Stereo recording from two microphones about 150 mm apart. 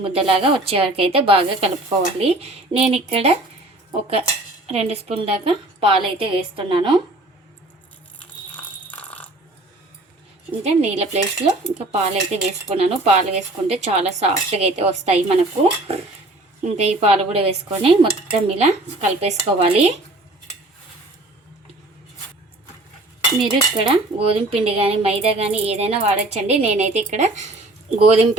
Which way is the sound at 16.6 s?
45° right (ahead or behind).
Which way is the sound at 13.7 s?
45° right (ahead or behind).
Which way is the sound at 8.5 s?
10° left (ahead or behind).